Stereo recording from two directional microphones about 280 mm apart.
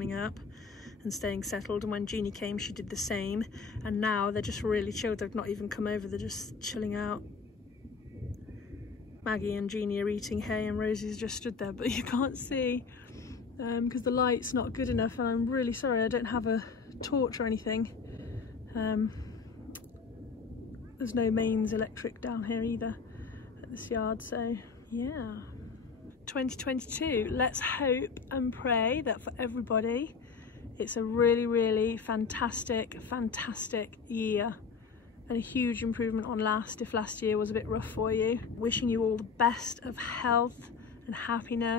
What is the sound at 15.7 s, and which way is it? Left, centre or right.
Speech, left.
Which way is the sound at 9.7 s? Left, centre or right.
Centre.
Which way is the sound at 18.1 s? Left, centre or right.
Centre.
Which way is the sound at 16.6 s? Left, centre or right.
Centre.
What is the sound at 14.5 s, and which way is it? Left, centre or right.
Speech, left.